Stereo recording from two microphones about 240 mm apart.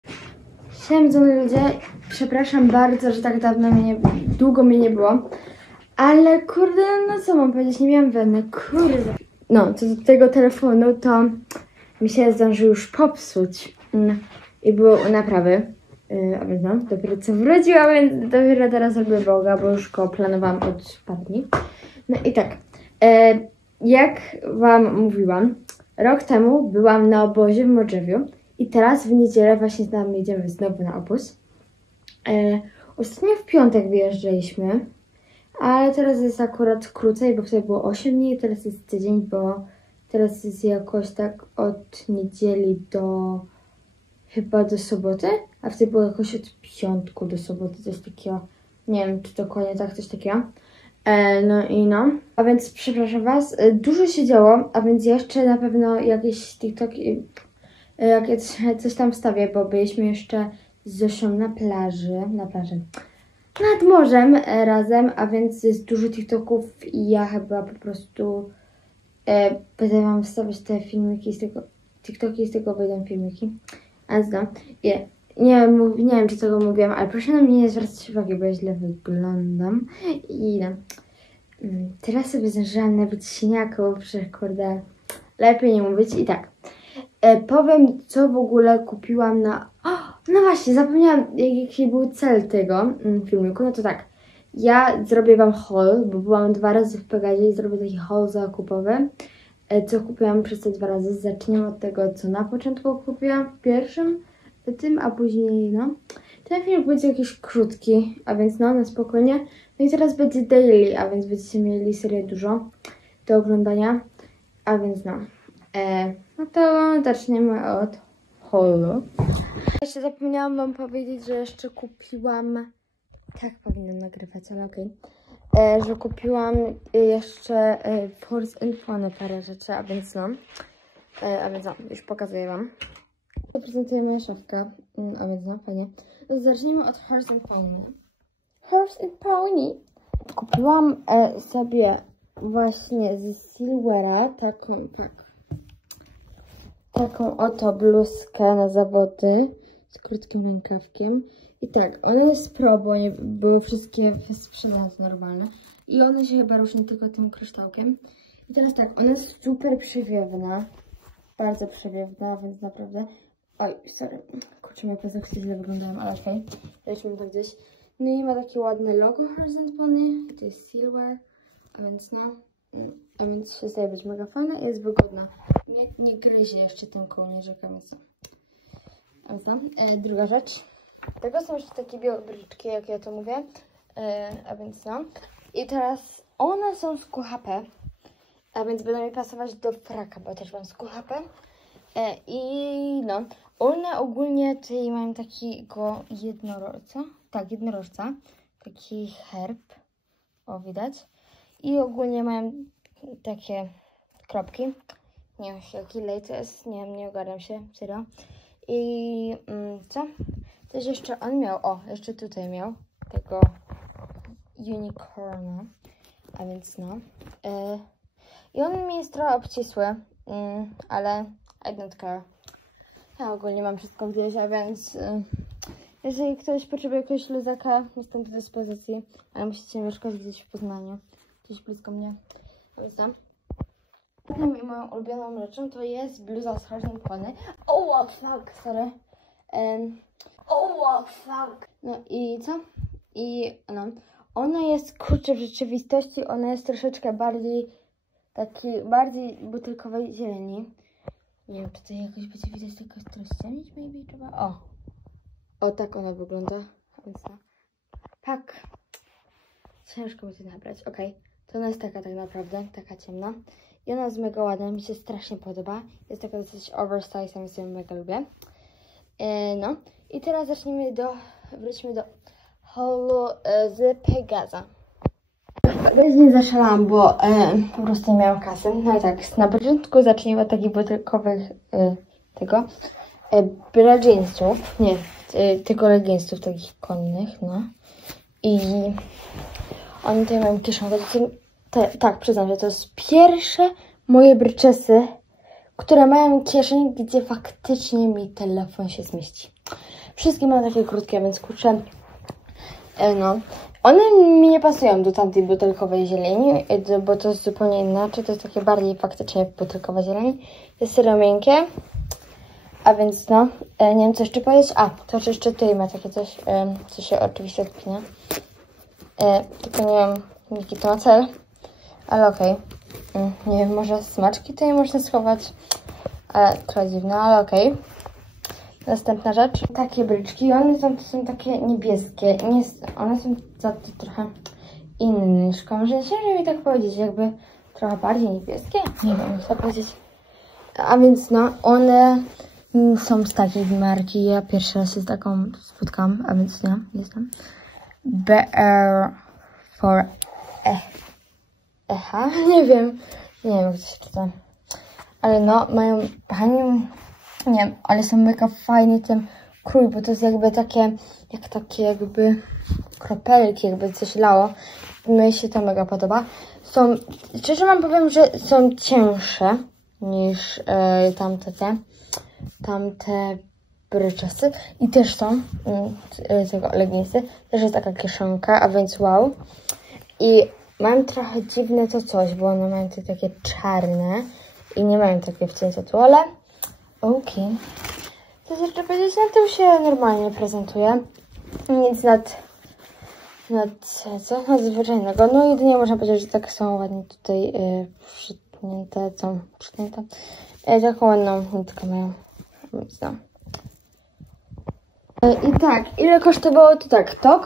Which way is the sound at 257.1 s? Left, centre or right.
Centre.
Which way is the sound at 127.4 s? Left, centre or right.
Centre.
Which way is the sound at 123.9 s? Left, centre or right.
Centre.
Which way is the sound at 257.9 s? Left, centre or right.
Centre.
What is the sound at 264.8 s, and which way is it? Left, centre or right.
Speech, centre.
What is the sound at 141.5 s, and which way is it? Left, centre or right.
A child's voice, right.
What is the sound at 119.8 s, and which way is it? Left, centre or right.
Speech, centre.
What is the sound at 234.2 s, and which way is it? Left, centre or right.
A woman's voice, centre.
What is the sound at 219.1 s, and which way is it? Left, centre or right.
A woman's voice, centre.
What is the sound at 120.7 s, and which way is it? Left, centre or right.
Speech, centre.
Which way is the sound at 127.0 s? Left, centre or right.
Centre.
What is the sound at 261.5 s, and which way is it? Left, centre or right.
Speech, left.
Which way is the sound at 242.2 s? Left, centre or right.
Centre.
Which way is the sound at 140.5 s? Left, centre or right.
Centre.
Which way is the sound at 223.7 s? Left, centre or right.
Centre.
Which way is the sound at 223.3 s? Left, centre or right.
Centre.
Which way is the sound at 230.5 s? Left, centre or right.
Centre.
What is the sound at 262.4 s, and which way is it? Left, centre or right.
Speech, centre.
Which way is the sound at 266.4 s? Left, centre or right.
Centre.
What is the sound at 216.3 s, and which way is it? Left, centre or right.
Speech, centre.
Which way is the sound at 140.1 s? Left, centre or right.
Centre.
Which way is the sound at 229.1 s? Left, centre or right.
Centre.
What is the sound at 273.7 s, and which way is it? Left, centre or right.
A woman's voice, centre.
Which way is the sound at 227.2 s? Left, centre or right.
Right.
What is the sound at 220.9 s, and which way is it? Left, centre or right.
Speech, centre.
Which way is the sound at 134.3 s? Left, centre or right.
Left.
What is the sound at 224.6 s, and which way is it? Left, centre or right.
Speech, centre.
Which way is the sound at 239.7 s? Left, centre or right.
Centre.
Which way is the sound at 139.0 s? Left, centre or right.
Centre.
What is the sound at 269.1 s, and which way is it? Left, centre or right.
A woman's voice, centre.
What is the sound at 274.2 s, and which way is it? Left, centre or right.
A woman's voice, centre.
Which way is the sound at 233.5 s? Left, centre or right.
Centre.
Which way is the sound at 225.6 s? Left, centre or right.
Centre.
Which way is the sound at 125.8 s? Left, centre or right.
Centre.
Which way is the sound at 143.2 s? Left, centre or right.
Centre.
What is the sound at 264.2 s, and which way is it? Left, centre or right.
A woman's voice, centre.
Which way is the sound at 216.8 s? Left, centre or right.
Centre.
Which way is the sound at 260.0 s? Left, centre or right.
Left.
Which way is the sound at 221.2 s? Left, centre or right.
Centre.